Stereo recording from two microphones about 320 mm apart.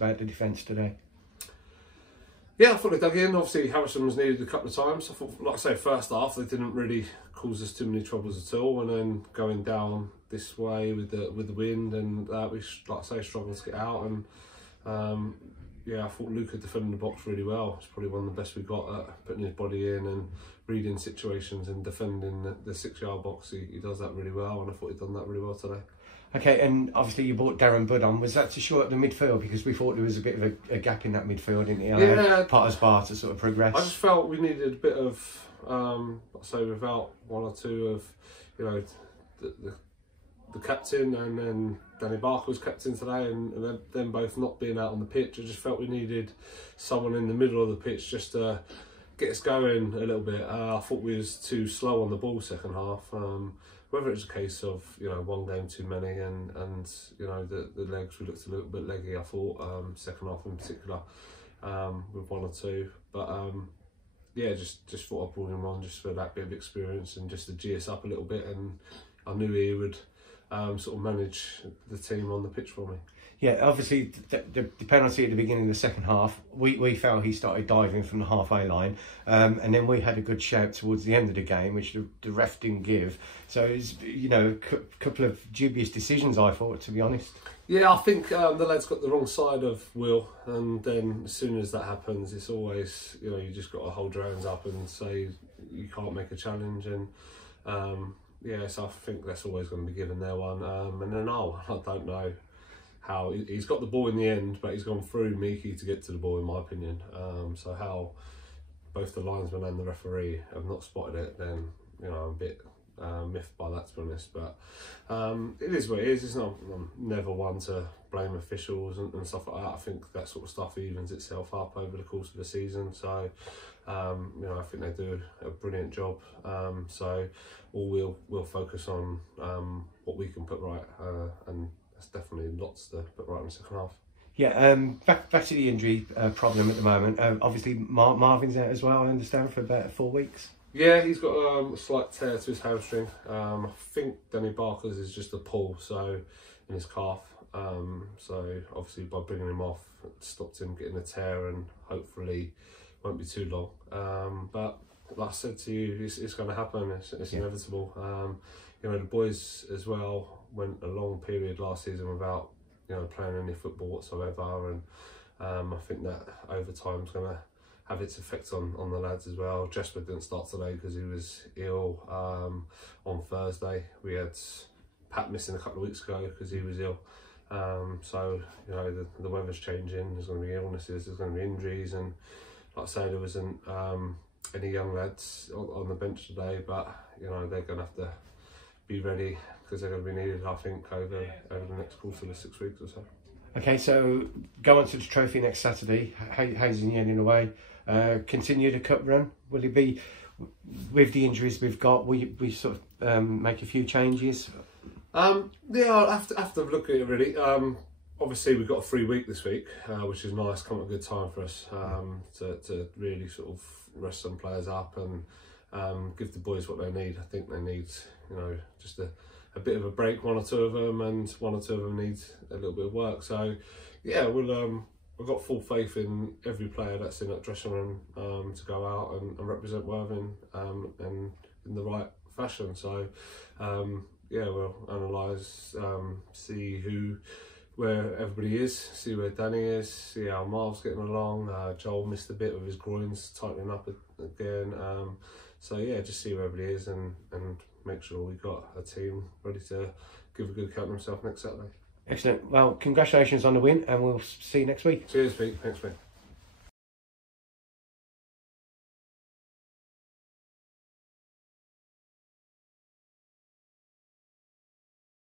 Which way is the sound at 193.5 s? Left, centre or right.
Right.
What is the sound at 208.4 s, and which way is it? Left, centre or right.
Speech, centre.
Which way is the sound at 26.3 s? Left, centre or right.
Right.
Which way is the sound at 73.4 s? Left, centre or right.
Right.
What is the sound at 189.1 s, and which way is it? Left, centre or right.
Speech, centre.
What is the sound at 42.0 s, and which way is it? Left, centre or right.
Speech, centre.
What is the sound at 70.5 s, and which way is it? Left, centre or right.
Speech, centre.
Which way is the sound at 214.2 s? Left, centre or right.
Centre.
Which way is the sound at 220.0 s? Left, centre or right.
Centre.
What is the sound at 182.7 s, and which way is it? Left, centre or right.
Speech, centre.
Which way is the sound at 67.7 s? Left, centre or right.
Centre.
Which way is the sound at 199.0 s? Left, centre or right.
Right.